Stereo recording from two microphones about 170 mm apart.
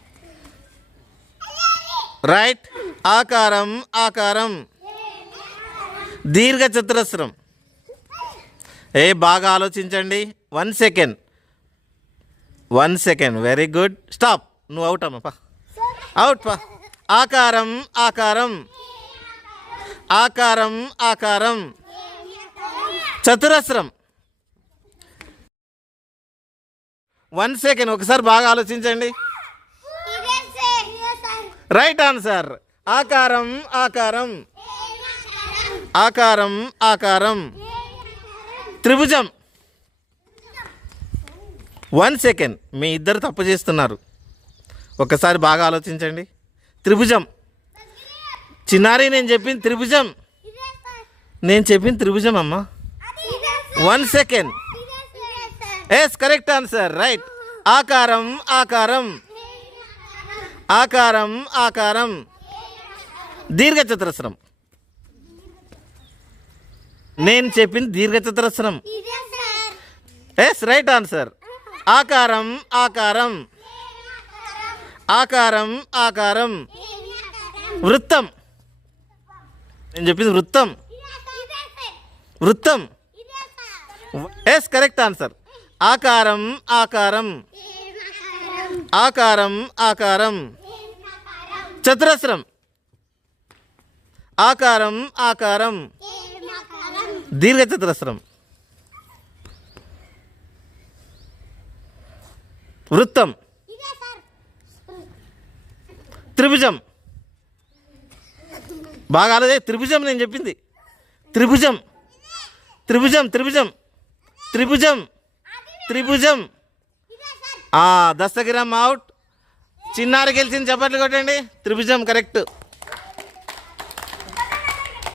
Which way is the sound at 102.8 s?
10° right (ahead or behind).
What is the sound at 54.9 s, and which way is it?
Children playing, 15° left (ahead or behind).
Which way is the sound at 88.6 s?
Centre (ahead or behind).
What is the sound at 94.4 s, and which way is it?
Speech, centre (ahead or behind).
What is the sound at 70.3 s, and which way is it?
Speech, centre (ahead or behind).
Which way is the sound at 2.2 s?
Centre (ahead or behind).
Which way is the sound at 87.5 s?
55° left (ahead or behind).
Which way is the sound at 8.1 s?
15° right (ahead or behind).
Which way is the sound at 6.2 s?
Centre (ahead or behind).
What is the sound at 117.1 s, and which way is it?
Goat, 15° left (ahead or behind).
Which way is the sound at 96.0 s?
20° left (ahead or behind).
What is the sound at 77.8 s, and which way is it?
Speech, centre (ahead or behind).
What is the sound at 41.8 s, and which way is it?
Speech, centre (ahead or behind).